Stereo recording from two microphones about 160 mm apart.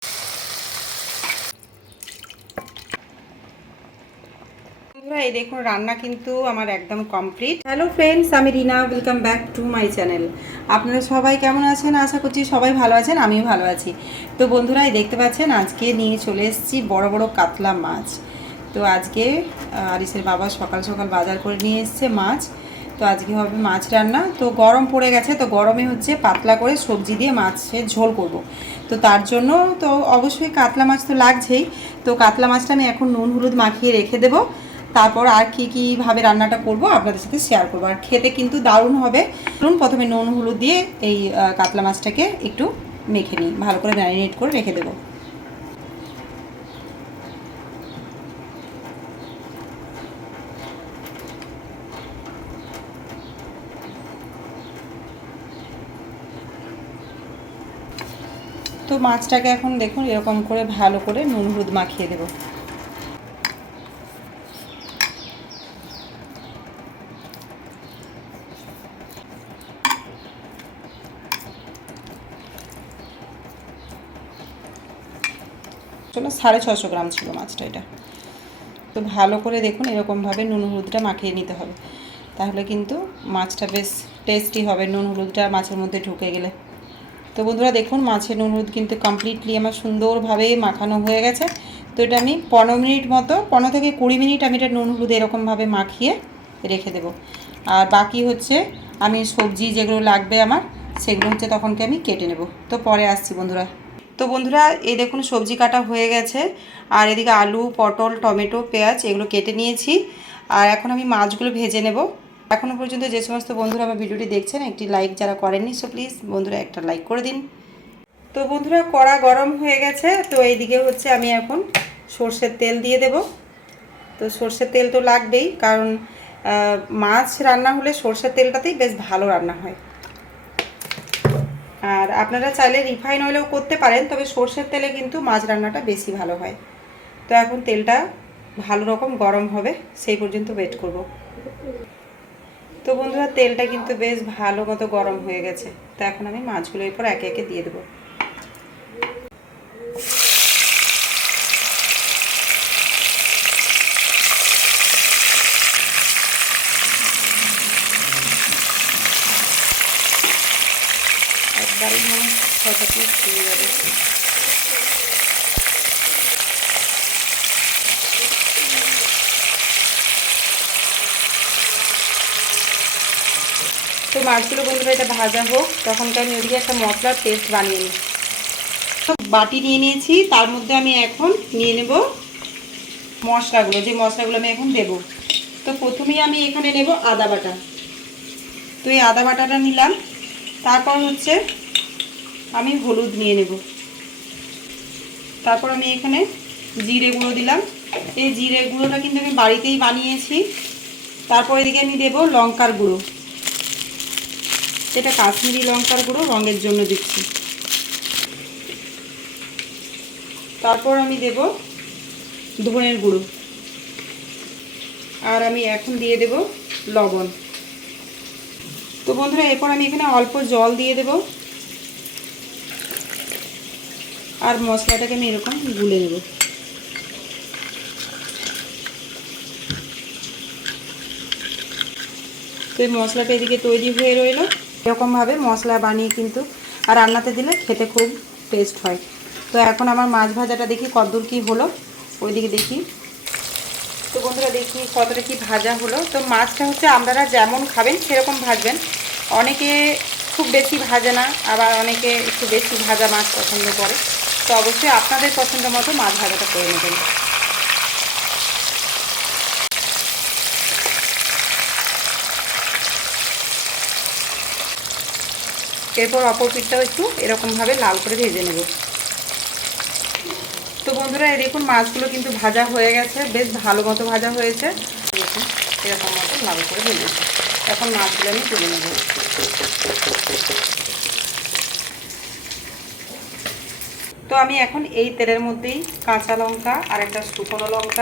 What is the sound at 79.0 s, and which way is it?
Speech, 35° right (ahead or behind).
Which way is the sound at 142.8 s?
10° left (ahead or behind).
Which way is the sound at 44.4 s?
30° right (ahead or behind).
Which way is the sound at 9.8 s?
20° right (ahead or behind).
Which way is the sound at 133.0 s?
10° left (ahead or behind).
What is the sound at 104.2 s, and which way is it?
A woman's voice, 5° right (ahead or behind).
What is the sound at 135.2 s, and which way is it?
A woman's voice, 15° left (ahead or behind).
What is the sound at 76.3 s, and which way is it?
Speech, 35° right (ahead or behind).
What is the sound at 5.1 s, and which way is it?
A woman's voice, 10° left (ahead or behind).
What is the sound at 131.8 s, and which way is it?
A woman's voice, 10° left (ahead or behind).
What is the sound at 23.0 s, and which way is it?
A woman's voice, 30° right (ahead or behind).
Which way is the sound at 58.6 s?
35° right (ahead or behind).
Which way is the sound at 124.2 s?
15° left (ahead or behind).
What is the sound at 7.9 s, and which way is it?
A woman's voice, 10° right (ahead or behind).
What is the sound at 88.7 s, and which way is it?
A woman's voice, 35° right (ahead or behind).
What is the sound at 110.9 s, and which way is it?
A woman's voice, 5° right (ahead or behind).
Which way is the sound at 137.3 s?
10° left (ahead or behind).